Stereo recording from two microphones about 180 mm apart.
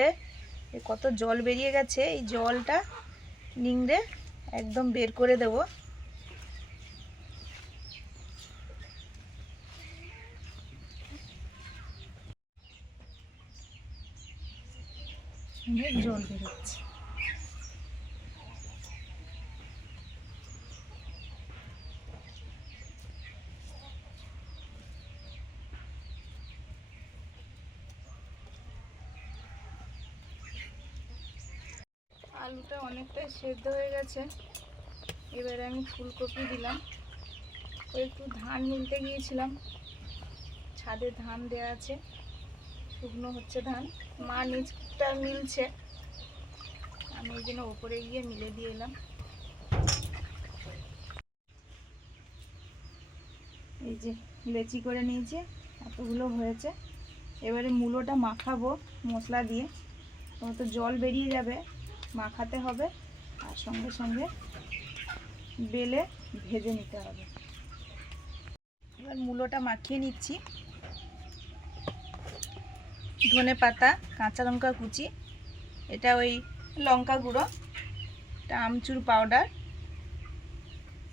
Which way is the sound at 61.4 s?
20° right (ahead or behind).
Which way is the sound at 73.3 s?
5° right (ahead or behind).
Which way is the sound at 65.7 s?
15° right (ahead or behind).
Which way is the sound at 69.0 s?
20° left (ahead or behind).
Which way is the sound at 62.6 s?
10° right (ahead or behind).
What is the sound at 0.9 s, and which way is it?
Speech, 5° right (ahead or behind).